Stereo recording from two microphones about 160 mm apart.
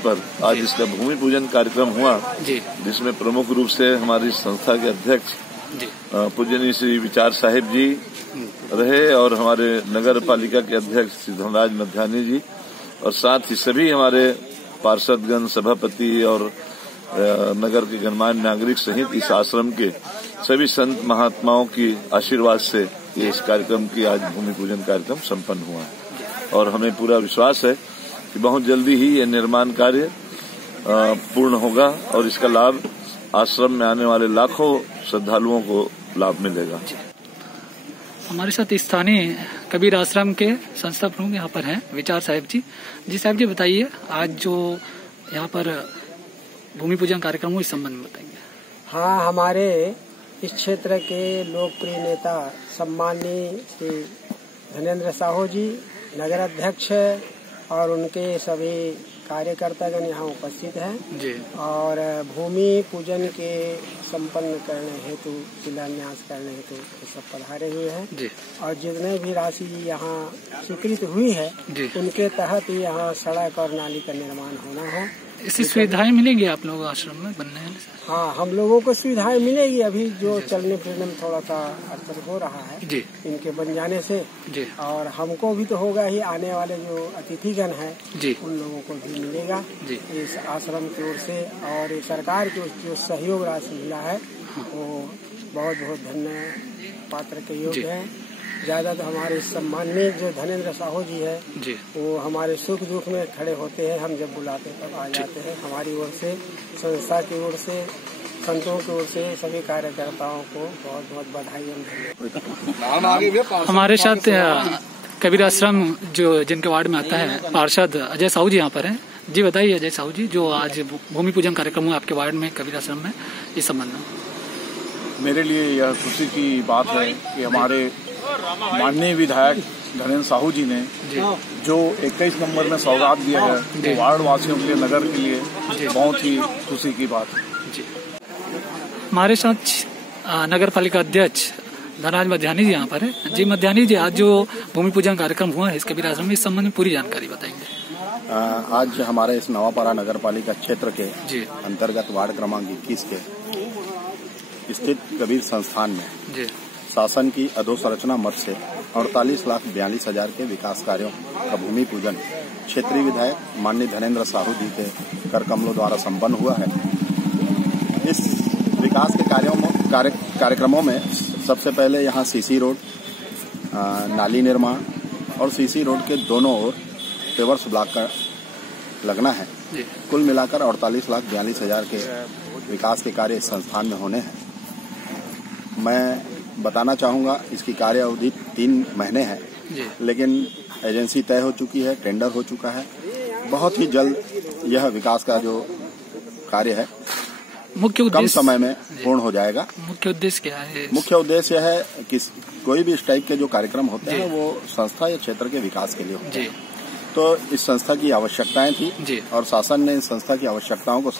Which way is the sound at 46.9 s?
5° left (ahead or behind).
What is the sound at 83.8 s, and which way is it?
Speech, 10° left (ahead or behind).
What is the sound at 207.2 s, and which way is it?
Speech, 10° left (ahead or behind).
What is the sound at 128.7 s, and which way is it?
Speech, 30° left (ahead or behind).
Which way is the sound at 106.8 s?
10° left (ahead or behind).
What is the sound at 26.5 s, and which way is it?
A man's voice, 35° left (ahead or behind).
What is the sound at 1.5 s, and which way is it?
Speech, 35° left (ahead or behind).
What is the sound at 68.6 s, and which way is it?
Speech, 10° left (ahead or behind).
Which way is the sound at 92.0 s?
10° left (ahead or behind).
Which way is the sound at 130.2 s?
10° left (ahead or behind).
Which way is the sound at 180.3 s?
15° left (ahead or behind).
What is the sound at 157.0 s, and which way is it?
Speech, 10° left (ahead or behind).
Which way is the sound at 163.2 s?
15° left (ahead or behind).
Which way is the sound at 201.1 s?
10° left (ahead or behind).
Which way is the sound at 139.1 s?
Centre (ahead or behind).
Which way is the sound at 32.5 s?
35° left (ahead or behind).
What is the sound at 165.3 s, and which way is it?
Speech, 15° left (ahead or behind).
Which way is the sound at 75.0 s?
Centre (ahead or behind).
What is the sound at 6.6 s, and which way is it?
Speech, 35° left (ahead or behind).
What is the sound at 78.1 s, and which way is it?
Speech, 15° left (ahead or behind).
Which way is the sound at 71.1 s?
10° left (ahead or behind).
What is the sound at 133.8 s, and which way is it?
Speech, centre (ahead or behind).